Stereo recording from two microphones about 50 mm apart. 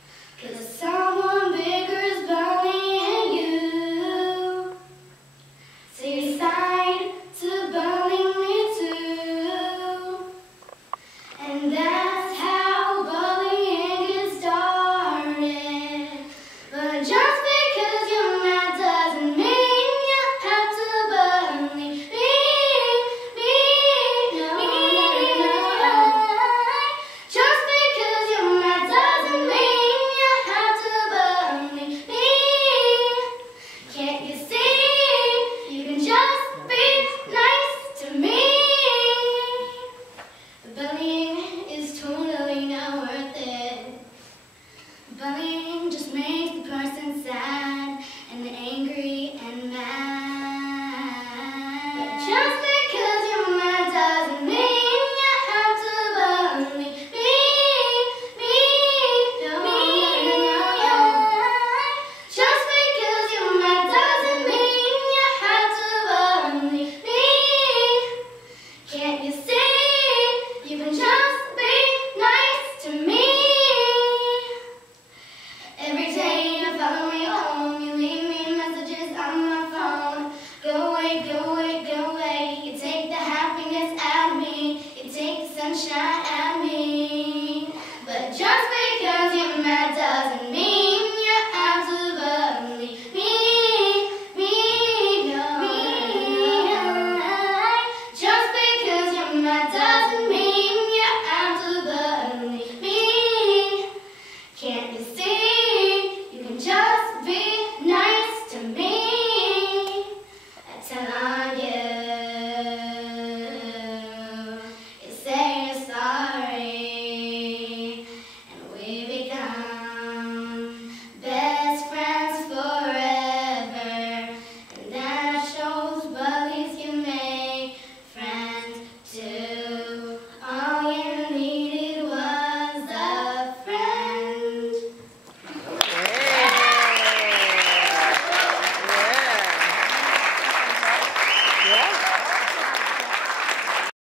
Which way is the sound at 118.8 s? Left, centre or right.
Centre.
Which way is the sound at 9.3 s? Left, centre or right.
Centre.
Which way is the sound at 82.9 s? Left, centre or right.
Centre.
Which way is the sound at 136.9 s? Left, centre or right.
Right.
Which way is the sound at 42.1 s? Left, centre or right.
Centre.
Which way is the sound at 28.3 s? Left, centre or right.
Centre.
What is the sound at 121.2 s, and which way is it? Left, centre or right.
Female singing, centre.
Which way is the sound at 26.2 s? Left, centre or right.
Centre.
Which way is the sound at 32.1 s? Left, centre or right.
Centre.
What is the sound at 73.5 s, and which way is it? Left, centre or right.
Singing, centre.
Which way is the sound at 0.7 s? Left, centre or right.
Centre.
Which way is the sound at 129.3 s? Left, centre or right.
Centre.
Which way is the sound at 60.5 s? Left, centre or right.
Centre.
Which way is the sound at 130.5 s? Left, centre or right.
Centre.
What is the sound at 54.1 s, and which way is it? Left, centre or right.
Child singing, centre.